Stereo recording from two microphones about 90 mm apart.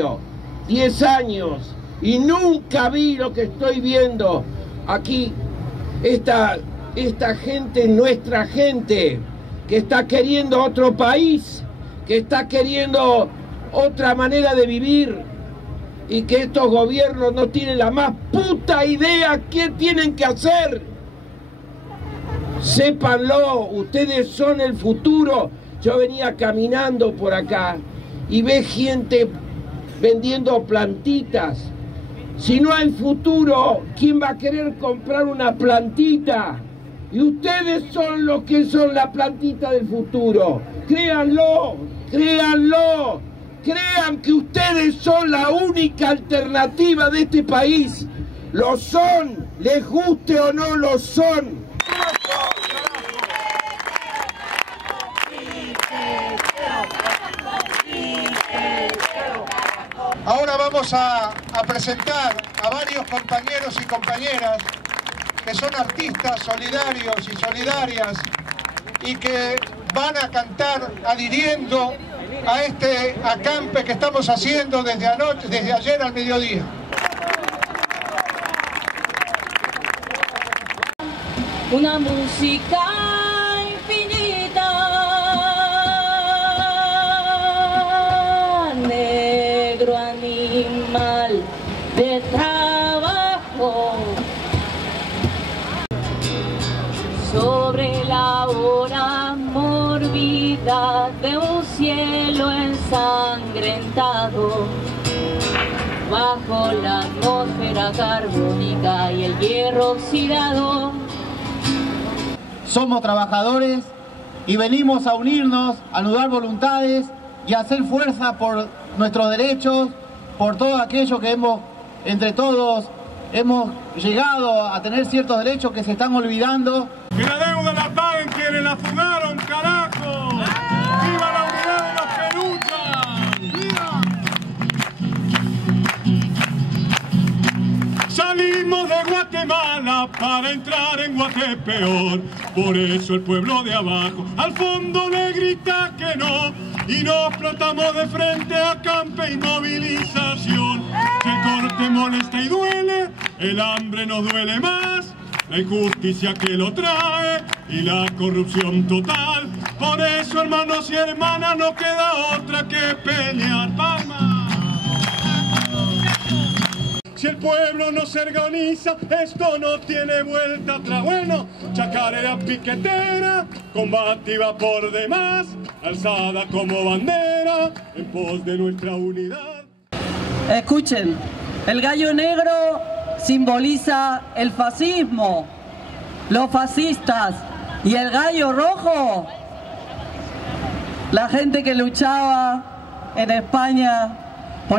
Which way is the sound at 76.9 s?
15° right (ahead or behind).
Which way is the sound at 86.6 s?
15° right (ahead or behind).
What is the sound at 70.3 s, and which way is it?
A man's voice, centre (ahead or behind).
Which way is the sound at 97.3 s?
15° right (ahead or behind).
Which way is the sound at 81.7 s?
15° right (ahead or behind).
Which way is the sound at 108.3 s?
15° right (ahead or behind).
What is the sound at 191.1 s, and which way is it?
A woman's voice, 20° right (ahead or behind).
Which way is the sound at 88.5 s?
20° right (ahead or behind).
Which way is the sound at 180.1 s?
20° right (ahead or behind).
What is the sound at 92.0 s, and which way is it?
Music, 20° right (ahead or behind).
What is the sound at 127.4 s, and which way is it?
Speech, 20° right (ahead or behind).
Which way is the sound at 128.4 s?
20° right (ahead or behind).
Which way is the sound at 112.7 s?
20° left (ahead or behind).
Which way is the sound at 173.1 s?
70° right (ahead or behind).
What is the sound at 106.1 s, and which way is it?
Music, 15° right (ahead or behind).